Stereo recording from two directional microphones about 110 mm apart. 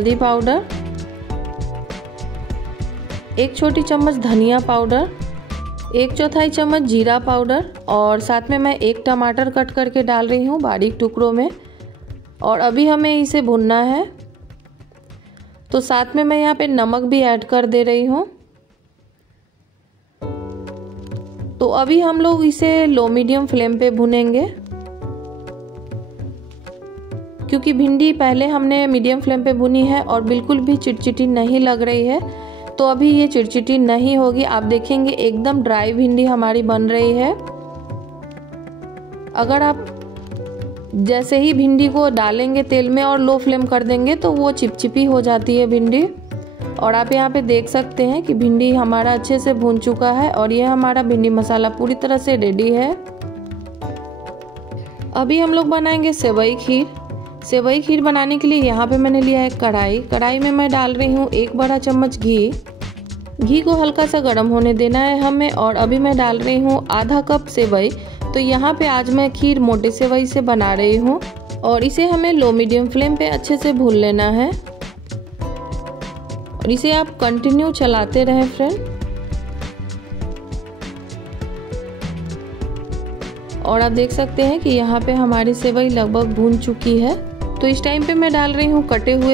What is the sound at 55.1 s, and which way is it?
A woman's voice, 45° right (ahead or behind).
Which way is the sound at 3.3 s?
55° right (ahead or behind).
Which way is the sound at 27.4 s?
50° right (ahead or behind).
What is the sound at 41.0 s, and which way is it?
A woman's voice, 50° right (ahead or behind).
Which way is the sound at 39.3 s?
50° right (ahead or behind).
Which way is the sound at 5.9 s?
50° right (ahead or behind).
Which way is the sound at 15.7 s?
50° right (ahead or behind).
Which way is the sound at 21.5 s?
50° right (ahead or behind).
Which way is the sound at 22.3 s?
50° right (ahead or behind).